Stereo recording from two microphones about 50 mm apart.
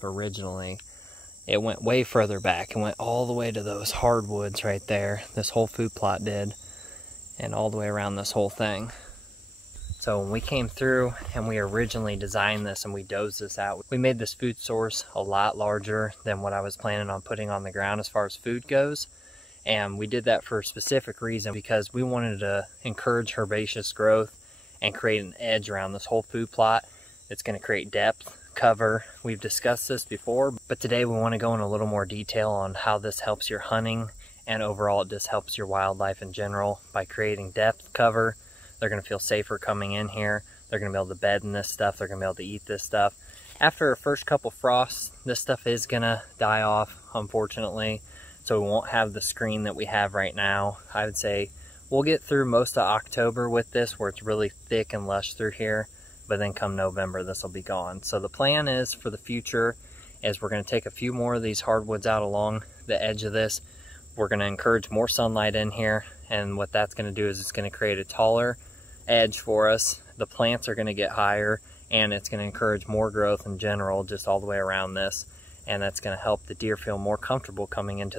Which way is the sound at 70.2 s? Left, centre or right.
Left.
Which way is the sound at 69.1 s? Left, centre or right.
Left.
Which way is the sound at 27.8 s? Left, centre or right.
Centre.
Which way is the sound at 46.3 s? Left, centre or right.
Left.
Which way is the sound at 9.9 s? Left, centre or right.
Left.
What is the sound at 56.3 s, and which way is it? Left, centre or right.
Speech, left.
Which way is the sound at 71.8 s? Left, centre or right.
Left.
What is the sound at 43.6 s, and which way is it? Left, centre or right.
Speech, left.